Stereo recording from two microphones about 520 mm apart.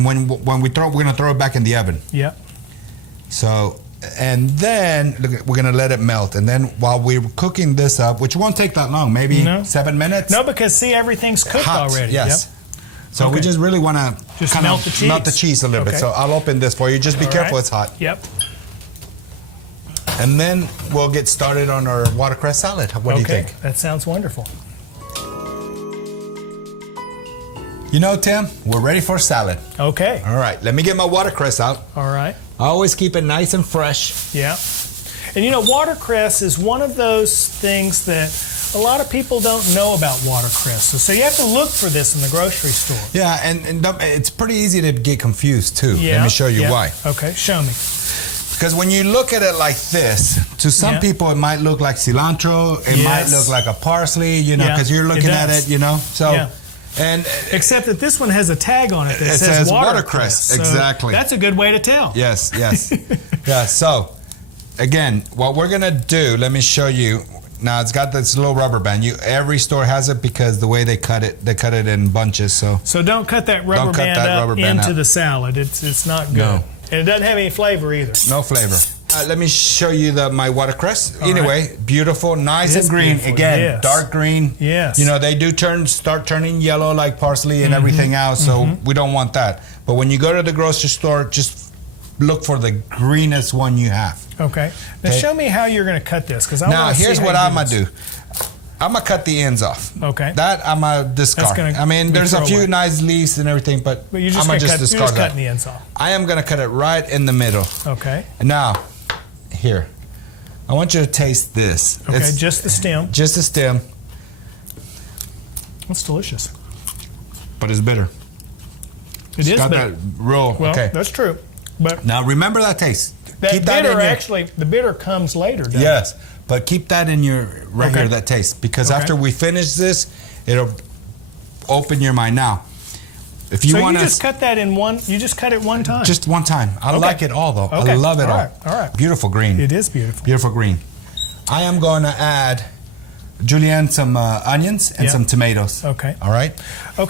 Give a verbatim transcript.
when when we throw, we're gonna throw it back in the oven. Yep. So, and then we're gonna let it melt, and then while we're cooking this up, which won't take that long, maybe no. seven minutes. No, because see, everything's cooked Hot. already. Yes. Yep. So okay. we just really want to just kind melt of the cheese. melt the cheese a little okay. bit. So I'll open this for you. Just be All careful; right. it's hot. Yep. And then we'll get started on our watercress salad. What okay. do you think? That sounds wonderful. You know, Tim, we're ready for salad. Okay. All right. Let me get my watercress out. All right. I always keep it nice and fresh. Yeah. And you know, watercress is one of those things that a lot of people don't know about watercress. So, so you have to look for this in the grocery store. Yeah, and, and it's pretty easy to get confused too. Yeah. Let me show you yeah. why. Okay, show me. Because when you look at it like this, to some yeah. people it might look like cilantro, it yes. might look like a parsley, you know, because yeah, you're looking it at it, you know. So, yeah. and except that this one has a tag on it that it says, says watercress. watercress. So exactly. That's a good way to tell. Yes, yes. yeah, so again, what we're going to do, let me show you. Now it's got this little rubber band. You every store has it because the way they cut it, they cut it in bunches. So so don't cut that rubber don't band cut that up rubber band into out. the salad. It's it's not good. No. And it doesn't have any flavor either. No flavor. Uh, let me show you the my watercress. All anyway, right. beautiful, nice and green. Again, yes. dark green. Yes. You know, they do turn start turning yellow like parsley and mm-hmm. everything else, so mm-hmm. we don't want that. But when you go to the grocery store, just look for the greenest one you have. Okay. Now okay. show me how you're going to cut this, because I now want to here's see what I'm gonna do. I'm gonna cut the ends off. Okay. That I'm gonna discard. Gonna I mean, there's a few away. nice leaves and everything, but, but you're just I'm gonna, gonna just cut, discard you're just that. Cutting the ends off. I am gonna cut it right in the middle. Okay. Now, here, I want you to taste this. Okay, it's, just the stem. Just the stem. That's delicious. But it's bitter. It it's is got bitter. That real. Well, okay. That's true. But now remember that taste. That keep bitter that in your, actually, the bitter comes later. Doesn't yes. It? But keep that in your right okay. here, that taste, because okay. after we finish this, it'll open your mind. Now, if you so want to, you just cut that in one. You just cut it one time. Just one time. I okay. like it all though. Okay. I love it all. All right. all right. Beautiful green. It is beautiful. Beautiful green. I am going to add, Julianne, some uh, onions and yeah. some tomatoes. Okay. All right. Okay.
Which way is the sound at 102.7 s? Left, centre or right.
Right.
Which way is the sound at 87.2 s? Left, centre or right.
Right.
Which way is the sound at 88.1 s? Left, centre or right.
Right.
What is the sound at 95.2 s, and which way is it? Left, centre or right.
Speech, left.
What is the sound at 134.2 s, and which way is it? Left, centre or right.
Speech, left.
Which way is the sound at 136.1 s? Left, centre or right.
Right.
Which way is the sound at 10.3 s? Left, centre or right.
Left.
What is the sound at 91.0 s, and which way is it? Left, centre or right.
Speech, right.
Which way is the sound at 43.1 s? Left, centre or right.
Right.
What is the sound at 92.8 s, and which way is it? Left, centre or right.
Speech, right.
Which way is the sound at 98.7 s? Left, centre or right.
Right.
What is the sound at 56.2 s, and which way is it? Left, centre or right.
A man's voice, right.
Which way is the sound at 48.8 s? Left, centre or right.
Right.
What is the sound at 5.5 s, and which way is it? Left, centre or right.
A man's voice, right.